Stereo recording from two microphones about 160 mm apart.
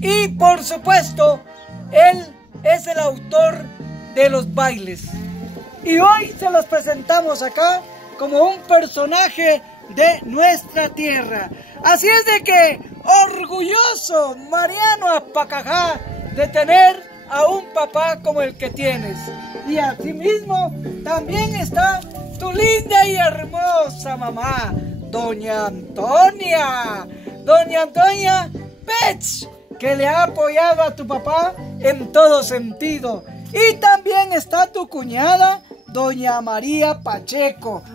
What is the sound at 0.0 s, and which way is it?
Music, centre (ahead or behind).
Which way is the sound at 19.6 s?
5° right (ahead or behind).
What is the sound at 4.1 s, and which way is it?
Music, centre (ahead or behind).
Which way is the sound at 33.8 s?
20° left (ahead or behind).